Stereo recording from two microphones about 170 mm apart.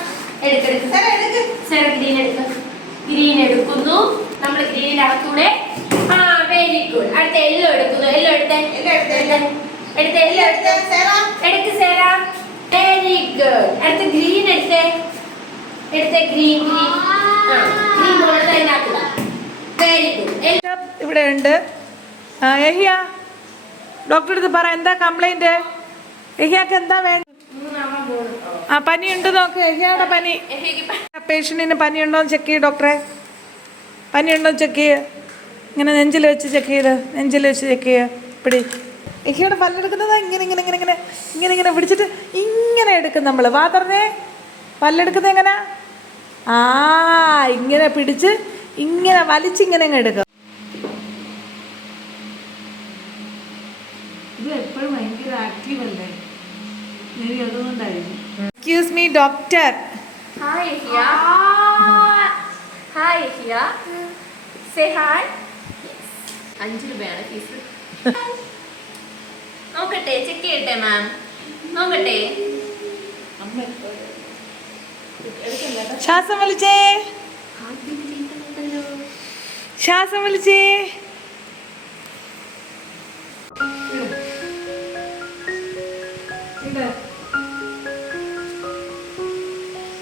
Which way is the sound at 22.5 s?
5° left (ahead or behind).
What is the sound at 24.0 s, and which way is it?
A woman's voice, 5° left (ahead or behind).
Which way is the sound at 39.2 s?
20° left (ahead or behind).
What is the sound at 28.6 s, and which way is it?
A woman's voice, centre (ahead or behind).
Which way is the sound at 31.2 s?
Centre (ahead or behind).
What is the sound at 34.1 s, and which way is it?
A woman's voice, centre (ahead or behind).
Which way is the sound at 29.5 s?
20° left (ahead or behind).